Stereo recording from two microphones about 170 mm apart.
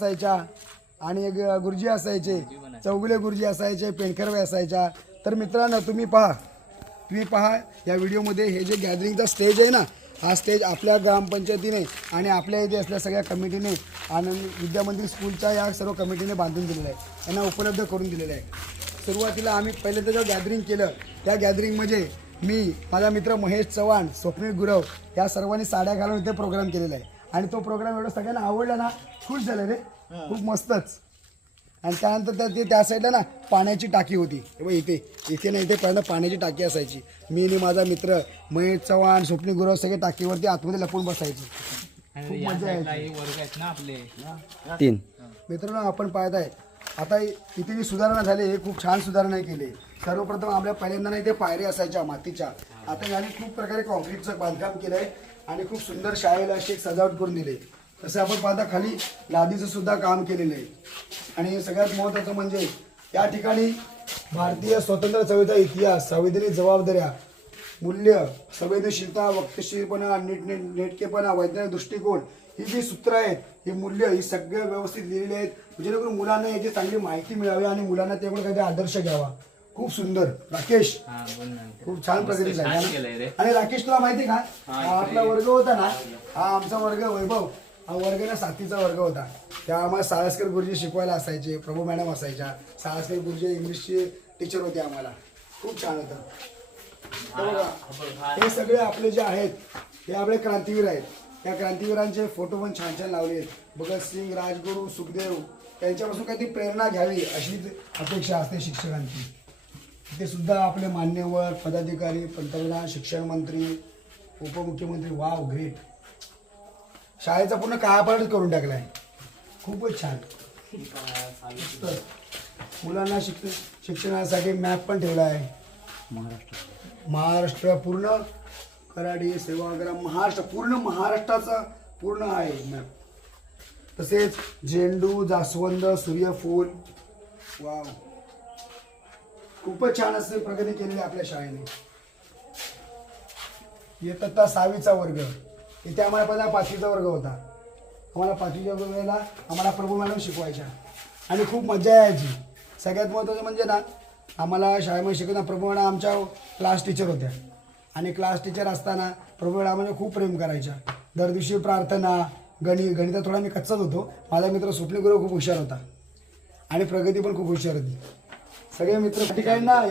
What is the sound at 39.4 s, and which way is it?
Speech, 40° right (ahead or behind).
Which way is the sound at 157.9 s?
10° right (ahead or behind).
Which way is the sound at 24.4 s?
10° right (ahead or behind).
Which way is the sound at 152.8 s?
15° right (ahead or behind).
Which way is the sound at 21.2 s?
45° right (ahead or behind).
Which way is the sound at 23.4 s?
40° right (ahead or behind).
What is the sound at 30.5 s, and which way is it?
Speech, 20° right (ahead or behind).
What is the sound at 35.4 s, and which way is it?
Speech, 45° right (ahead or behind).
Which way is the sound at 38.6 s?
80° right.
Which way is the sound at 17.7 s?
30° right (ahead or behind).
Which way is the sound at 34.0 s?
80° right.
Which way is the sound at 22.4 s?
90° right.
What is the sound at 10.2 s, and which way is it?
Speech, 60° right (ahead or behind).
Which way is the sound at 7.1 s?
90° right.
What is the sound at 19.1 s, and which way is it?
Speech, 30° right (ahead or behind).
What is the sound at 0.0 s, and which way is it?
Speech, 10° right (ahead or behind).